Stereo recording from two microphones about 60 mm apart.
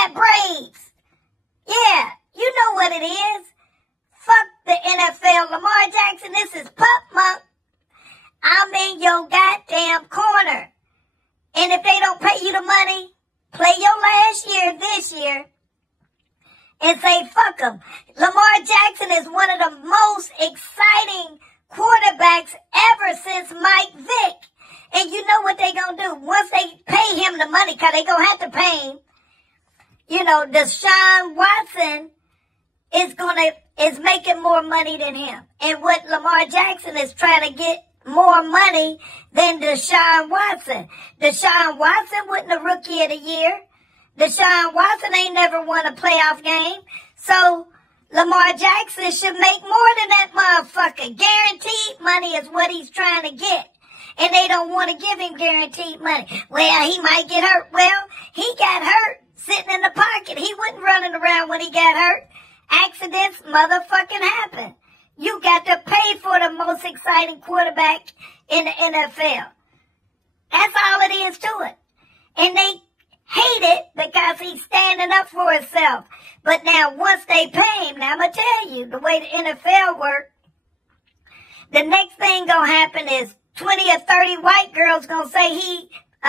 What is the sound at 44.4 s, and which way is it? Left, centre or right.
A child's voice, centre.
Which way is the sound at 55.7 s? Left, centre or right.
Centre.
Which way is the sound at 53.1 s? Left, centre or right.
Centre.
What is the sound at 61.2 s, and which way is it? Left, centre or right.
Child singing, centre.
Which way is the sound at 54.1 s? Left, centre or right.
Centre.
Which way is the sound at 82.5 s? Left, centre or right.
Centre.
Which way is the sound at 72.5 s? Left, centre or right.
Centre.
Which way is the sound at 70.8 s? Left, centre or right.
Centre.